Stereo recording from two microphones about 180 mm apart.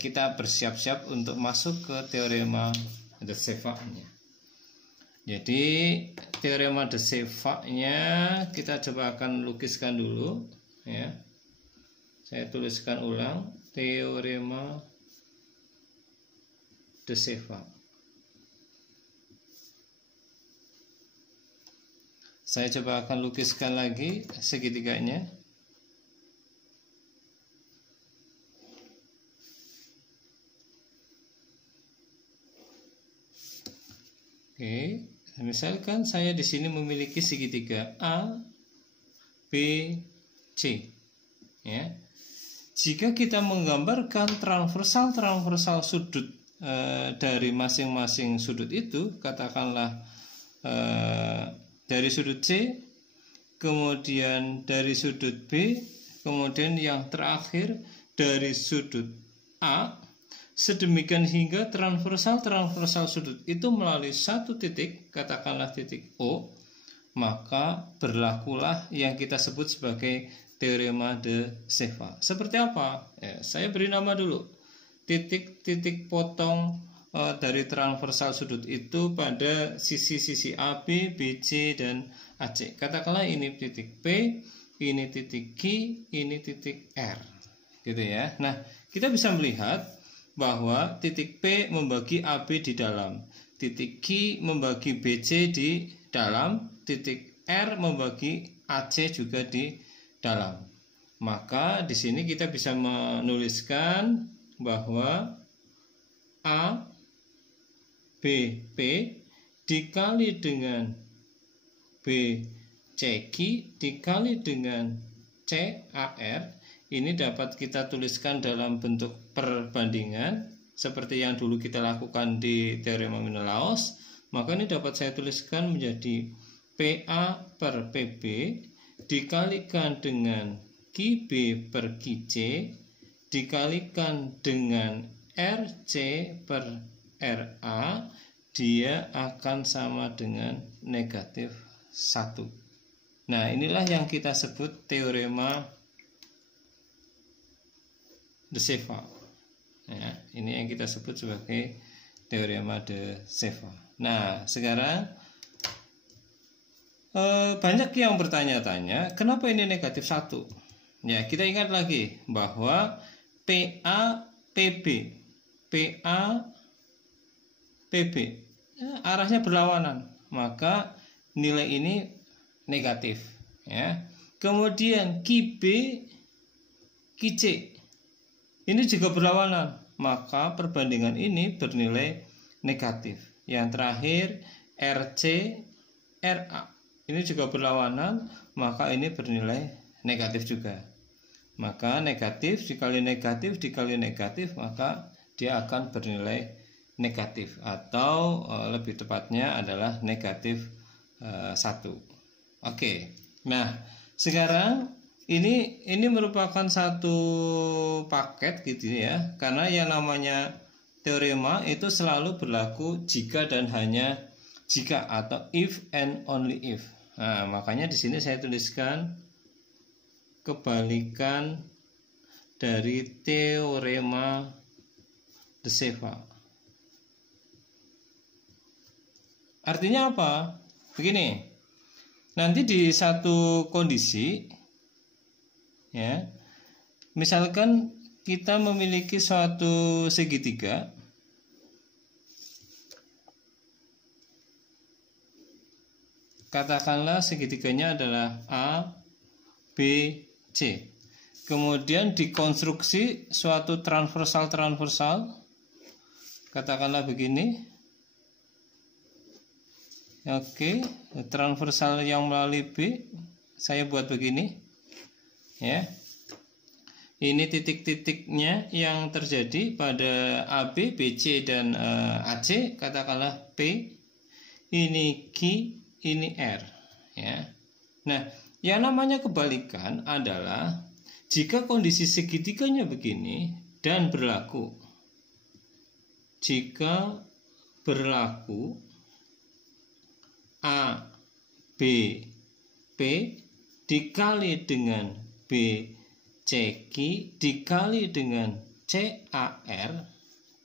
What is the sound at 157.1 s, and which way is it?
Speech, 45° left (ahead or behind).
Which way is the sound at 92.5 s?
45° left (ahead or behind).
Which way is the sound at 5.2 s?
50° left (ahead or behind).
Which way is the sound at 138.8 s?
50° left (ahead or behind).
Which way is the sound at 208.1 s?
45° left (ahead or behind).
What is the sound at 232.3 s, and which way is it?
Speech, 40° left (ahead or behind).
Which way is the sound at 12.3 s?
55° left (ahead or behind).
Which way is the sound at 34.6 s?
55° left (ahead or behind).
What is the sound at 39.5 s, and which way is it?
Speech, 55° left (ahead or behind).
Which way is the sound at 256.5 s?
40° left (ahead or behind).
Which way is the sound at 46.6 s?
45° left (ahead or behind).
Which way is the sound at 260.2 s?
40° left (ahead or behind).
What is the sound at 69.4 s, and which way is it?
Speech, 50° left (ahead or behind).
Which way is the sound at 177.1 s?
45° left (ahead or behind).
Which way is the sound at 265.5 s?
40° left (ahead or behind).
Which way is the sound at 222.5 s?
50° left (ahead or behind).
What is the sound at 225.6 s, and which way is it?
Speech, 50° left (ahead or behind).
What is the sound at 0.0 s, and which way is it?
Speech, 40° left (ahead or behind).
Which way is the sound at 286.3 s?
45° left (ahead or behind).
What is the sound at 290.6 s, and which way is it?
Speech, 45° left (ahead or behind).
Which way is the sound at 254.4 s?
40° left (ahead or behind).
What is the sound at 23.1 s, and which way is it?
Speech, 40° left (ahead or behind).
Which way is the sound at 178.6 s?
50° left (ahead or behind).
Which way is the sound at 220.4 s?
50° left (ahead or behind).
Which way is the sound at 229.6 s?
40° left (ahead or behind).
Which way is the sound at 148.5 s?
50° left (ahead or behind).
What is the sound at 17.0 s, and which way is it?
Speech, 55° left (ahead or behind).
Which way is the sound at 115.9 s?
50° left (ahead or behind).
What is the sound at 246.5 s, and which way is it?
Speech, 45° left (ahead or behind).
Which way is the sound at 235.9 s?
45° left (ahead or behind).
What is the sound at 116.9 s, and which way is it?
Speech, 50° left (ahead or behind).